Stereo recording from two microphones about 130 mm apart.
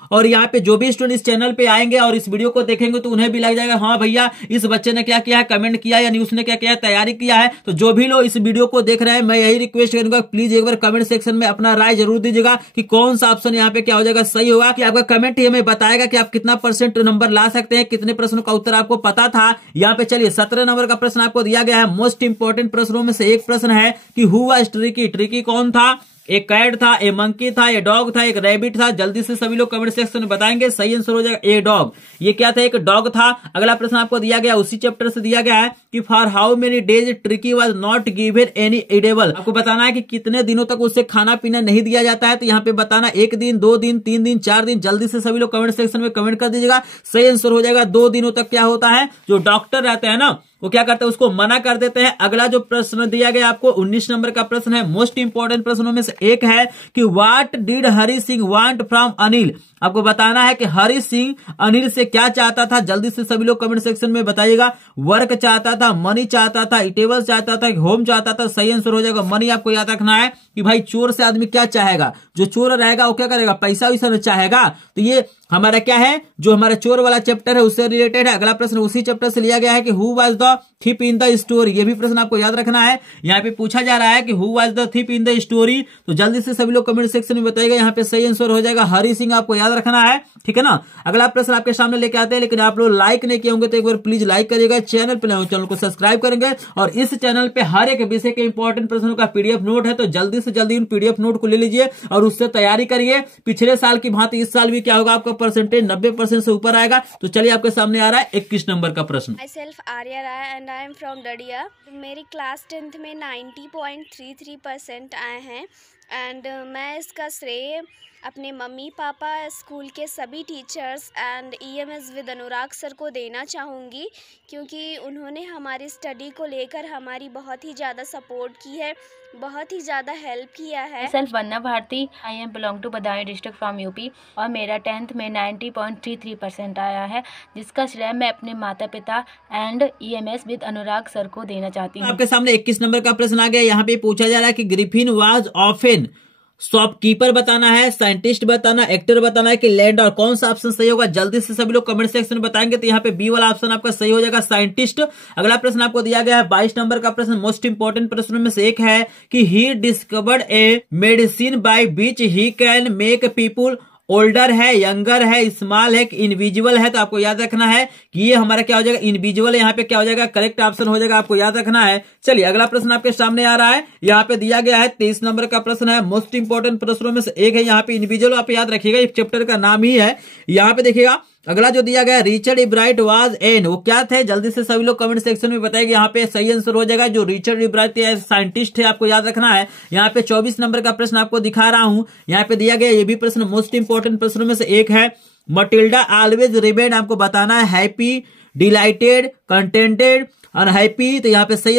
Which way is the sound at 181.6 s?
30° left (ahead or behind).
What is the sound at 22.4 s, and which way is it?
Speech, 25° left (ahead or behind).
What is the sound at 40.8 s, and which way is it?
Speech, 35° left (ahead or behind).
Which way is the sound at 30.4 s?
15° left (ahead or behind).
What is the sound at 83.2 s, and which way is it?
Speech, 10° left (ahead or behind).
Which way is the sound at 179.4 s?
20° left (ahead or behind).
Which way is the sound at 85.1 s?
5° left (ahead or behind).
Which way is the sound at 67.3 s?
15° left (ahead or behind).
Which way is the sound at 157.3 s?
10° left (ahead or behind).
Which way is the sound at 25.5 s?
5° left (ahead or behind).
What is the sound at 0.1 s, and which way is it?
Speech, 30° left (ahead or behind).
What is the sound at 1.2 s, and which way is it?
Speech, 15° left (ahead or behind).